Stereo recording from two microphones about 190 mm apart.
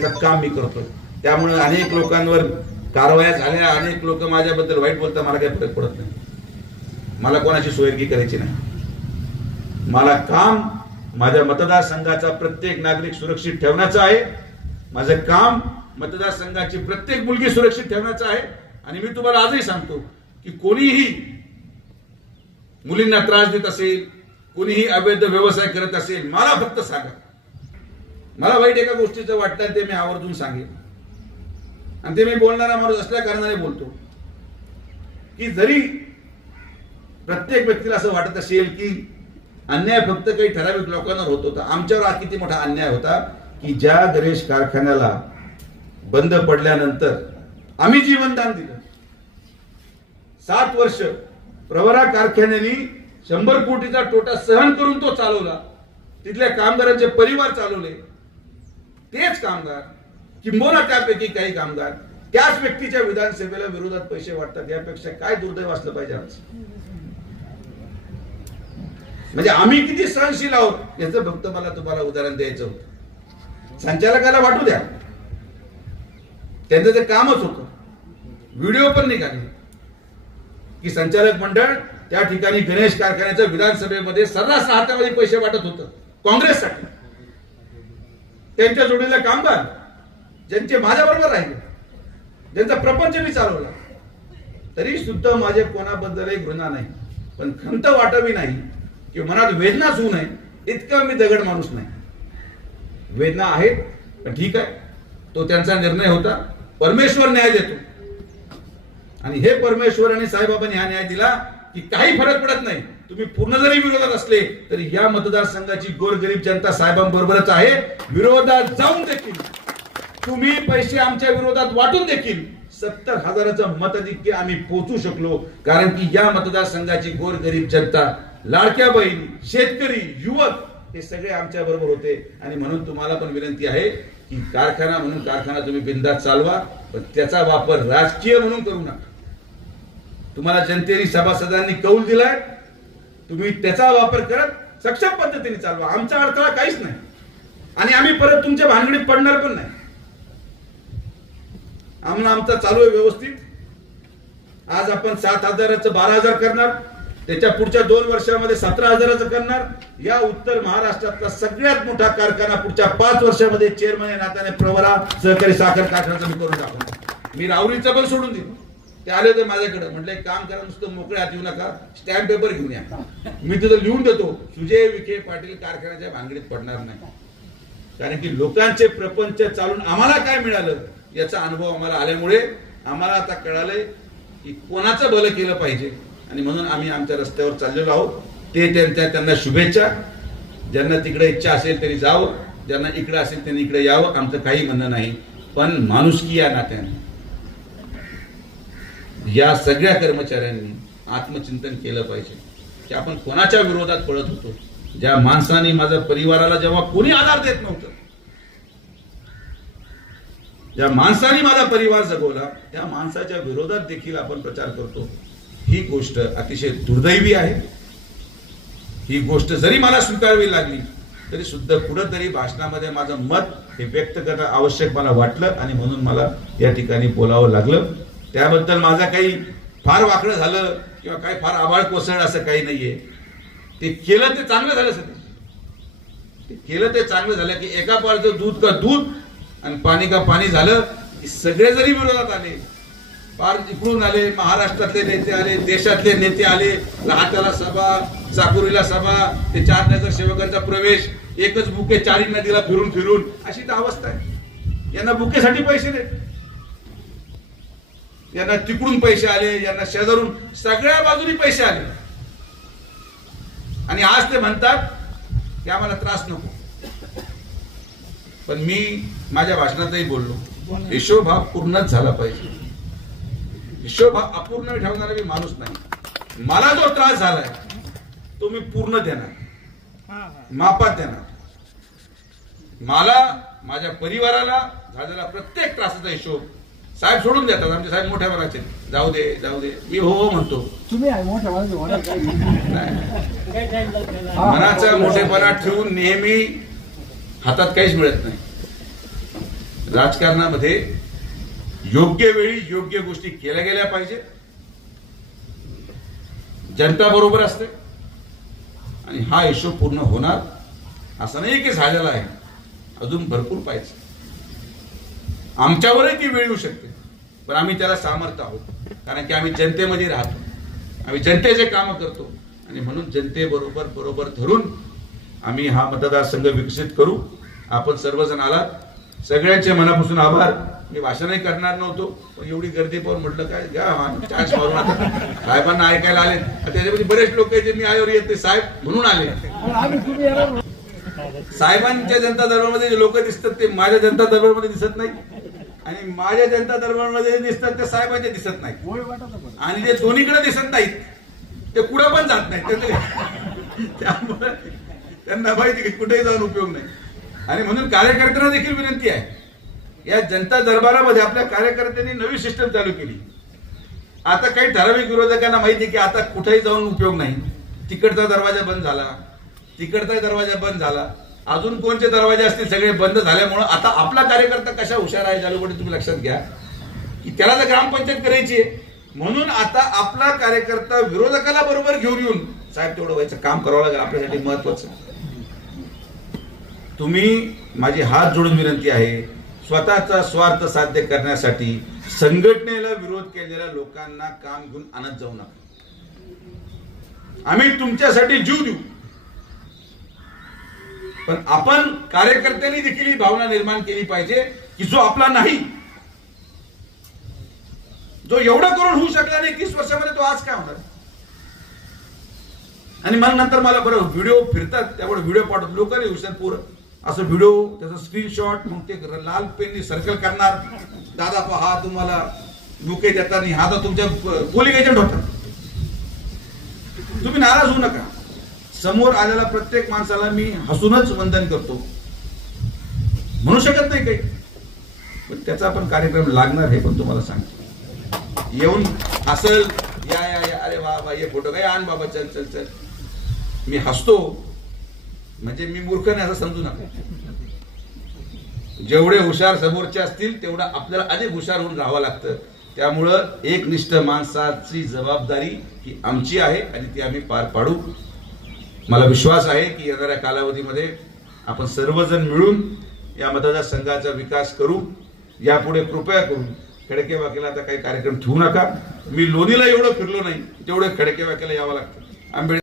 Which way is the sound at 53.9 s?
65° right (ahead or behind).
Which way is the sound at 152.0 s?
60° right (ahead or behind).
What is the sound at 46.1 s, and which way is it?
A man's voice, 60° right (ahead or behind).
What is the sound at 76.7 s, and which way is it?
A man's voice, 60° right (ahead or behind).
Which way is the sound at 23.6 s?
70° right (ahead or behind).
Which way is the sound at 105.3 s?
60° right (ahead or behind).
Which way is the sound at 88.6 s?
60° right (ahead or behind).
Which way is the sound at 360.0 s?
75° right (ahead or behind).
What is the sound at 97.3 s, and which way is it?
A man's voice, 65° right (ahead or behind).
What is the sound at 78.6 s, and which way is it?
A man's voice, 60° right (ahead or behind).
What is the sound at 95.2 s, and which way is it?
A man's voice, 60° right (ahead or behind).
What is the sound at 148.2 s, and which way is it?
A man's voice, 60° right (ahead or behind).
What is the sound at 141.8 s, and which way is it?
A man's voice, 60° right (ahead or behind).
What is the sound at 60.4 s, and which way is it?
A man's voice, 60° right (ahead or behind).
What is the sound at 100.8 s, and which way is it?
A man's voice, 60° right (ahead or behind).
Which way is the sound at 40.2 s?
65° right (ahead or behind).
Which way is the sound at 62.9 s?
65° right (ahead or behind).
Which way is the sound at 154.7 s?
60° right (ahead or behind).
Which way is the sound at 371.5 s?
80° right.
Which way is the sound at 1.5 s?
75° right (ahead or behind).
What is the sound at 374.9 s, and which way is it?
A man's voice, 80° right.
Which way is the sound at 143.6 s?
65° right (ahead or behind).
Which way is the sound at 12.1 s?
70° right (ahead or behind).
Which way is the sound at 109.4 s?
60° right (ahead or behind).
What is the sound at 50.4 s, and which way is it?
A man's voice, 65° right (ahead or behind).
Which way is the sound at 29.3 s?
60° right (ahead or behind).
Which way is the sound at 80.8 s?
65° right (ahead or behind).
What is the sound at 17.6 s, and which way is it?
A man's voice, 70° right (ahead or behind).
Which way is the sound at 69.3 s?
65° right (ahead or behind).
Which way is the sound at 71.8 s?
65° right (ahead or behind).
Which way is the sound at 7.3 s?
75° right (ahead or behind).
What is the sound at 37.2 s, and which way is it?
A man's voice, 65° right (ahead or behind).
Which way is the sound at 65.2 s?
65° right (ahead or behind).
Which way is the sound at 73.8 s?
65° right (ahead or behind).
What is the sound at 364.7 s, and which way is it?
A man's voice, 75° right (ahead or behind).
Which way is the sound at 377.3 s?
75° right (ahead or behind).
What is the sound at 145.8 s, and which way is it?
A man's voice, 60° right (ahead or behind).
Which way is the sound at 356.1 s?
75° right (ahead or behind).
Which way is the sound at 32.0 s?
60° right (ahead or behind).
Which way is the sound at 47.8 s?
60° right (ahead or behind).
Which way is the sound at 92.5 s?
65° right (ahead or behind).